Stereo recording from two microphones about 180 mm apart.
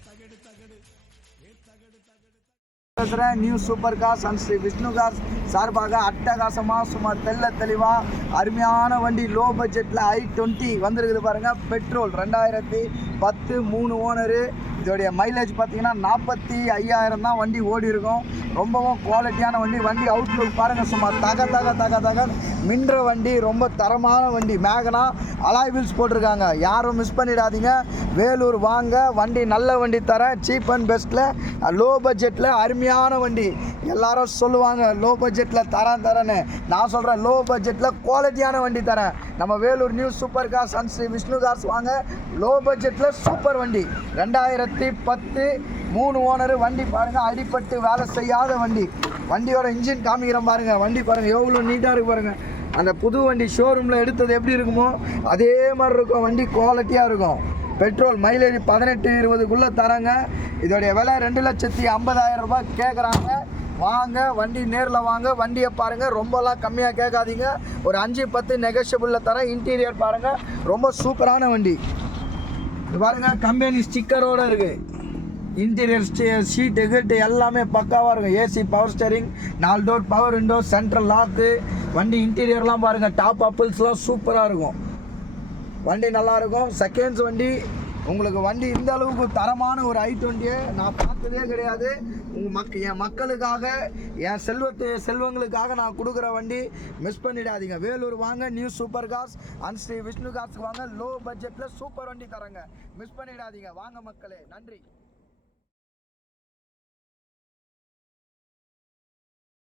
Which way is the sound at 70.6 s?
10° left (ahead or behind).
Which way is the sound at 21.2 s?
25° left (ahead or behind).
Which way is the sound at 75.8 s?
35° left (ahead or behind).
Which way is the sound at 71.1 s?
40° left (ahead or behind).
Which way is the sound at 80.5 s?
40° left (ahead or behind).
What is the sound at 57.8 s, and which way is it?
A man's voice, 50° left (ahead or behind).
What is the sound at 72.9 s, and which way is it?
Speech, 30° left (ahead or behind).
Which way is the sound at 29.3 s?
5° left (ahead or behind).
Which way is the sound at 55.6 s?
55° left (ahead or behind).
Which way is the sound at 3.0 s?
10° left (ahead or behind).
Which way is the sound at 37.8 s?
15° left (ahead or behind).